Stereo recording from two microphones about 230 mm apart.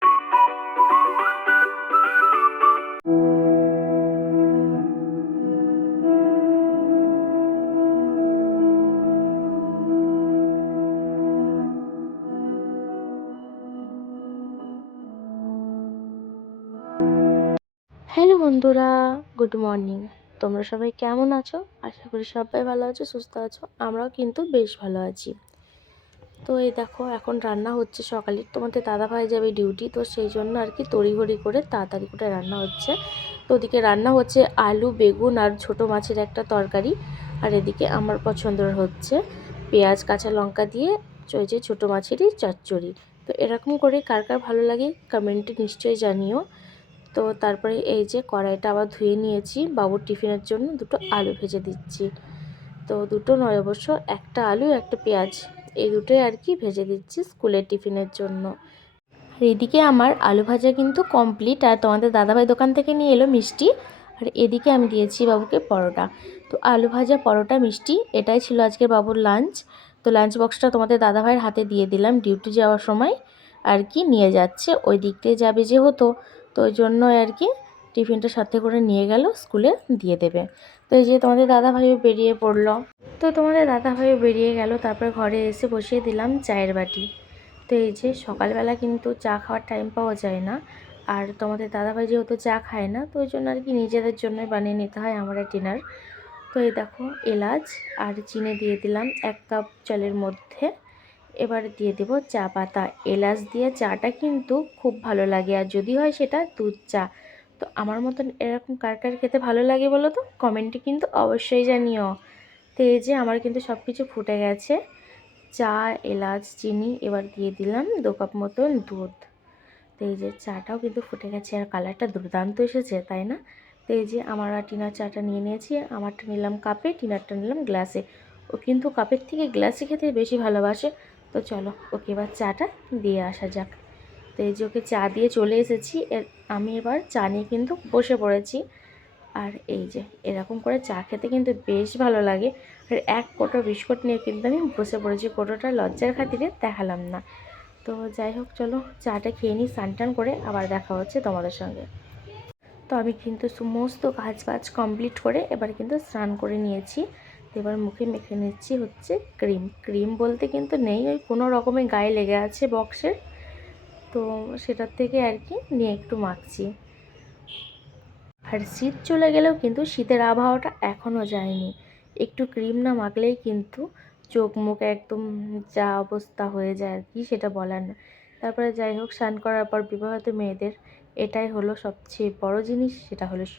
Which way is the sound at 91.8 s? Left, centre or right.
Centre.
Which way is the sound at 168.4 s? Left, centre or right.
Centre.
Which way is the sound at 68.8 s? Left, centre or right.
Centre.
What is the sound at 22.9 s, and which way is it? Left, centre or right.
Speech, centre.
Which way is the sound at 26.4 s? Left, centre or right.
Centre.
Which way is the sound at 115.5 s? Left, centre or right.
Centre.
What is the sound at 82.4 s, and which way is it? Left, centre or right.
A woman's voice, centre.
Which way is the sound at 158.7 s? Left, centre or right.
Centre.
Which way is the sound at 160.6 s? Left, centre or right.
Centre.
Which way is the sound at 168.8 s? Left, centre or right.
Centre.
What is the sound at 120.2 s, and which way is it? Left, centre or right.
A woman's voice, centre.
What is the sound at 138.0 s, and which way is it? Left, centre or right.
A woman's voice, centre.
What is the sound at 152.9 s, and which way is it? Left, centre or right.
A woman's voice, centre.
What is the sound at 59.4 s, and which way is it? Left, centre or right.
Speech, left.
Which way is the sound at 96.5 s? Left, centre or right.
Centre.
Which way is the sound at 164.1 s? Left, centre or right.
Centre.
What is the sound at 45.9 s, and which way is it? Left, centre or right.
A woman's voice, centre.